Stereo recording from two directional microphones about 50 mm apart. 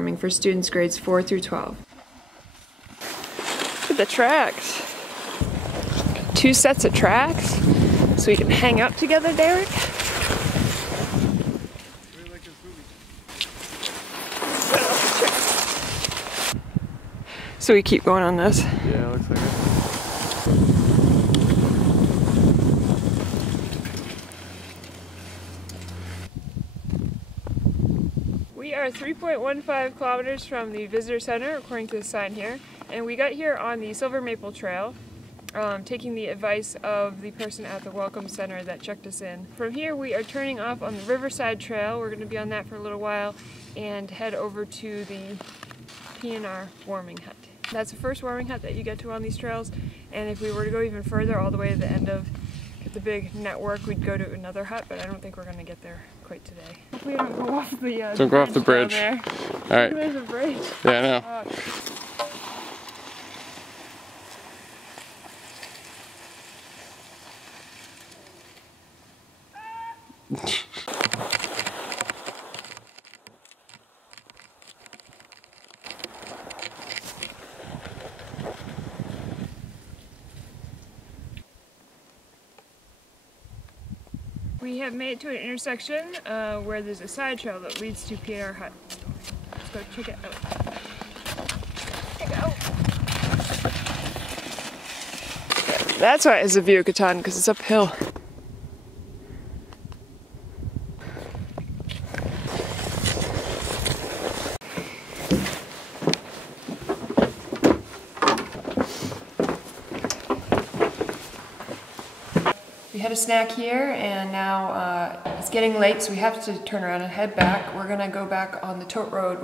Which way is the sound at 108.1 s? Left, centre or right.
Right.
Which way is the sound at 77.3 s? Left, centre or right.
Centre.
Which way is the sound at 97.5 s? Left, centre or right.
Centre.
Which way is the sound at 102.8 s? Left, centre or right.
Right.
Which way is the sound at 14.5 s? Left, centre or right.
Left.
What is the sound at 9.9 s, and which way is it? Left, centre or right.
Boat, centre.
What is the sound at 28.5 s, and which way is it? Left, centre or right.
Speech, centre.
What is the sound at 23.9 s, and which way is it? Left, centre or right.
Vehicle, left.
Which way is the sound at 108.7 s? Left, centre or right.
Centre.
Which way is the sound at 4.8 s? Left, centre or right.
Right.